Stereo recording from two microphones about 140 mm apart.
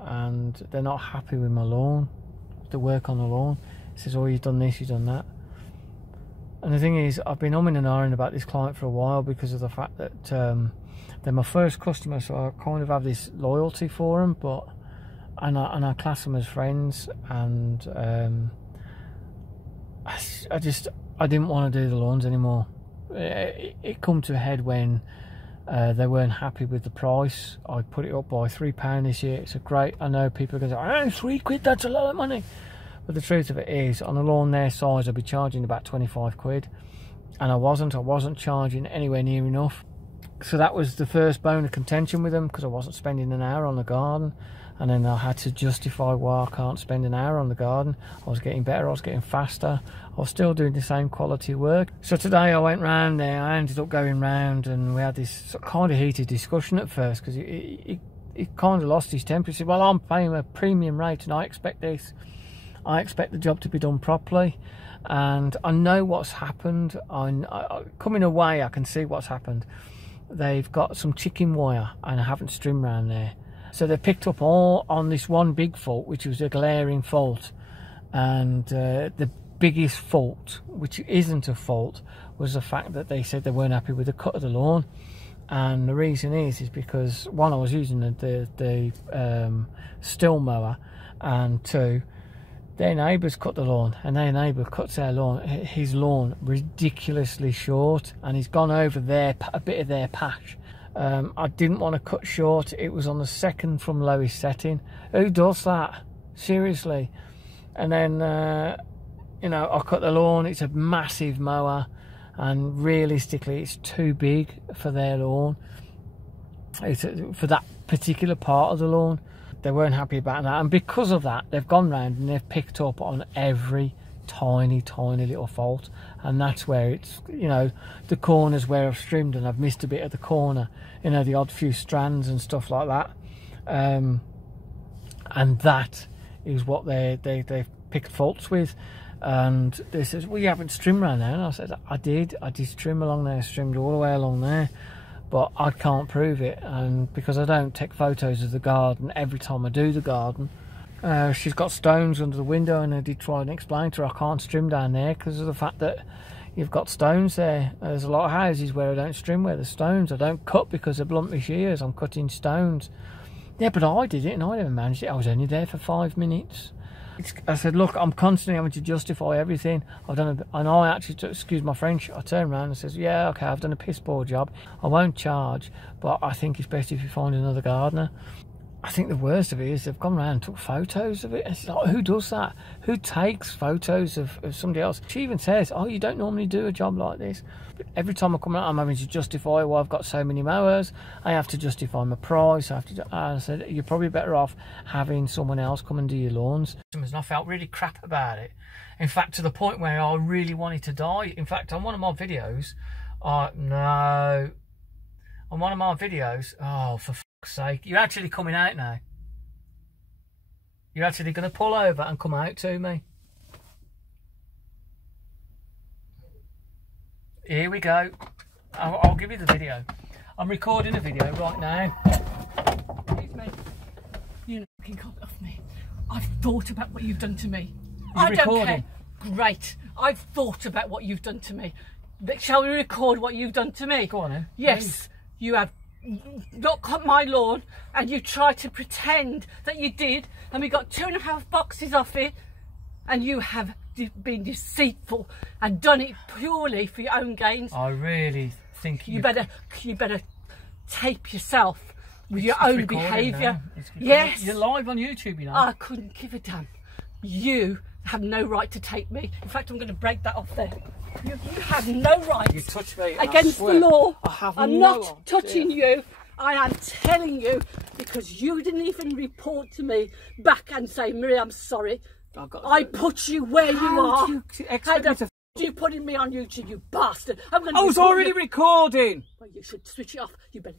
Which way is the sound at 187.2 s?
Centre (ahead or behind).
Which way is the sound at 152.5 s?
20° left (ahead or behind).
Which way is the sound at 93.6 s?
Centre (ahead or behind).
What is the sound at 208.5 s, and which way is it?
Speech, 10° right (ahead or behind).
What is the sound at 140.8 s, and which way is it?
Speech, 5° left (ahead or behind).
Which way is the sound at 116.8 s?
10° left (ahead or behind).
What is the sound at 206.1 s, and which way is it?
Speech, 10° right (ahead or behind).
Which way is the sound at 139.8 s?
20° left (ahead or behind).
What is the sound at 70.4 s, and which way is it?
Speech, centre (ahead or behind).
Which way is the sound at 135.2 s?
Centre (ahead or behind).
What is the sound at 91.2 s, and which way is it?
Speech, 5° right (ahead or behind).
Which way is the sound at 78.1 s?
10° left (ahead or behind).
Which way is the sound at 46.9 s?
Centre (ahead or behind).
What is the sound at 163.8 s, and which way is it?
Speech, centre (ahead or behind).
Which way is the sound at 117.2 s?
10° left (ahead or behind).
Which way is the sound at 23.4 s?
5° left (ahead or behind).